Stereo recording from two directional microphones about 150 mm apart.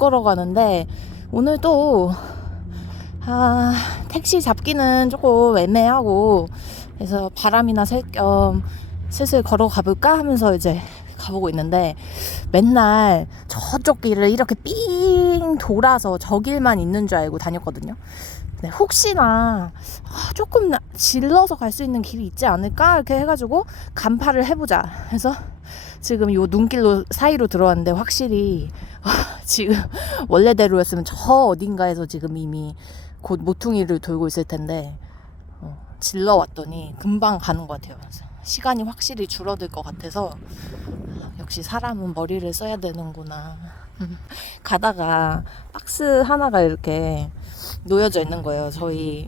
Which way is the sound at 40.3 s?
5° left (ahead or behind).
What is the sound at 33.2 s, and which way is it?
Speech, 30° left (ahead or behind).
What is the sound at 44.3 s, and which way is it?
A woman's voice, 50° left (ahead or behind).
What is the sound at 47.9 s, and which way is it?
Speech, 40° left (ahead or behind).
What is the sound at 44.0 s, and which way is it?
Speech, 30° left (ahead or behind).